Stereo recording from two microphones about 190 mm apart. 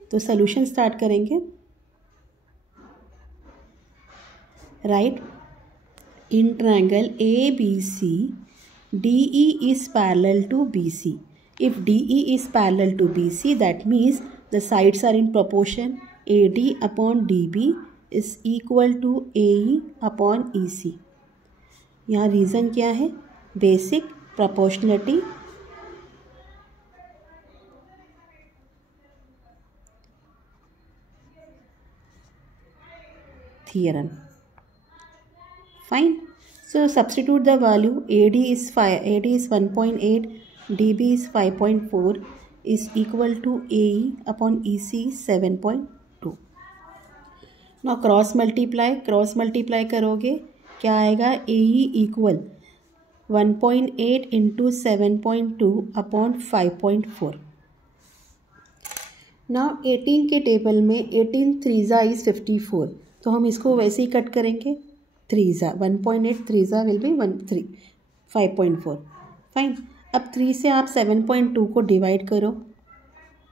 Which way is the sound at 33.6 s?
40° right (ahead or behind).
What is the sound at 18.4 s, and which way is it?
Speech, 40° right (ahead or behind).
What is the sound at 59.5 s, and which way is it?
A woman's voice, 20° right (ahead or behind).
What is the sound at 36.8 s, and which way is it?
A woman's voice, 40° right (ahead or behind).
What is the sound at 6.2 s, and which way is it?
A woman's voice, 40° right (ahead or behind).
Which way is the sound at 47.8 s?
35° right (ahead or behind).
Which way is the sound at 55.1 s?
35° right (ahead or behind).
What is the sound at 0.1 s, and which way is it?
A woman's voice, 45° right (ahead or behind).